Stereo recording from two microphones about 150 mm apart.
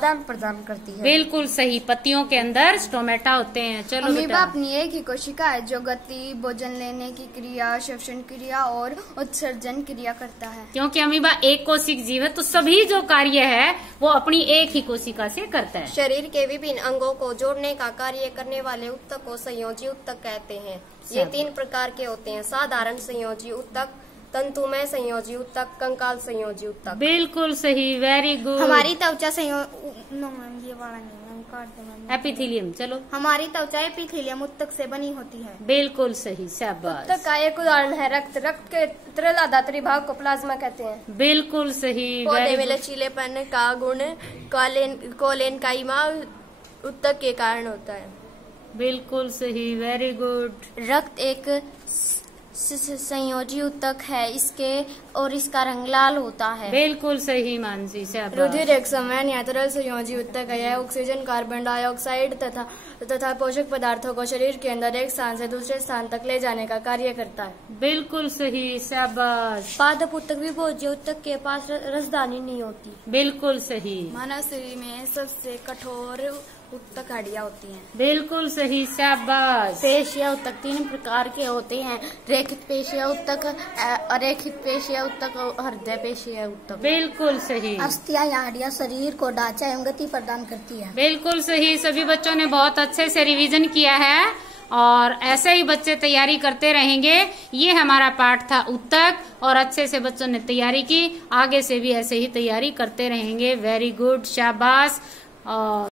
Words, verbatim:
आदान प्रदान करती है। बिल्कुल सही, पत्तियों के अंदर स्टोमेटा होते हैं। चलो अमीबा अपनी एक ही कोशिका है जो गति, भोजन लेने की क्रिया, श्वसन क्रिया और उत्सर्जन क्रिया करता है। क्योंकि अमीबा एक कोशिक जीव है तो सभी जो कार्य है वो अपनी एक ही कोशिका से करता है। शरीर के विभिन्न अंगों को जोड़ने का कार्य करने वाले ऊतक को संयोजी ऊतक कहते हैं। ये तीन प्रकार के होते हैं, साधारण संयोजी ऊतक, तंतुमय संयोजी ऊतक, कंकाल संयोजी ऊतक। बिल्कुल सही, वेरी गुड। हमारी त्वचा संयोजी नो मैम ये वाला नहीं मैम काट दो। एपिथेलियम, चलो हमारी त्वचा एपिथेलियम ऊतक से बनी होती है। बिल्कुल सही, शाबाश। ऊतक का एक उदाहरण है रक्त। रक्त के तरल आधात्री भाग को प्लाज्मा कहते हैं। बिल्कुल सही। पौधे में लचीलेपन का गुण कोलेनकाइमा ऊतक के कारण होता है। बिल्कुल सही, वेरी गुड। रक्त एक संयोजी ऊतक है इसके और इसका रंग लाल होता है। बिल्कुल सही मानसी, रुधिर एक समान या तरल संयोजी ऊतक है। यह ऑक्सीजन, कार्बन डाइऑक्साइड तथा तथा पोषक पदार्थों को शरीर के अंदर एक स्थान से दूसरे स्थान तक ले जाने का कार्य करता है। बिल्कुल सही, शाबाश। पादप ऊतक भी भोज्य ऊतक के पास रसदानी नहीं होती। बिल्कुल सही। मानव शरीर में सबसे कठोर ऊतक हड्डियां होती हैं। बिल्कुल सही, शाबाश। पेशिया ऊतक तीन प्रकार के होते हैं, रेखित पेशिया ऊतक, अरेखित पेशिया ऊतक और हृदय पेशिया ऊतक। बिल्कुल सही। अस्थियां या हड्डियां शरीर को ढांचा एवं गति प्रदान करती है। बिल्कुल सही। सभी बच्चों ने बहुत अच्छे से रिवीजन किया है और ऐसे ही बच्चे तैयारी करते रहेंगे। ये हमारा पाठ था ऊतक और अच्छे से बच्चों ने तैयारी की, आगे से भी ऐसे ही तैयारी करते रहेंगे। वेरी गुड, शाबाश। और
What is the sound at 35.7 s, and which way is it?
A woman's voice, 5° right (ahead or behind).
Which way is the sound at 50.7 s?
5° left (ahead or behind).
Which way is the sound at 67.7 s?
10° right (ahead or behind).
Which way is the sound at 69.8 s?
5° left (ahead or behind).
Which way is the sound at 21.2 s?
5° left (ahead or behind).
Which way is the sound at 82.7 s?
35° left (ahead or behind).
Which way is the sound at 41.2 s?
10° right (ahead or behind).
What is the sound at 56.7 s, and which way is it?
A woman's voice, 10° right (ahead or behind).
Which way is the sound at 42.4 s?
Centre (ahead or behind).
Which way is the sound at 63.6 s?
Centre (ahead or behind).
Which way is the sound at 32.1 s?
5° right (ahead or behind).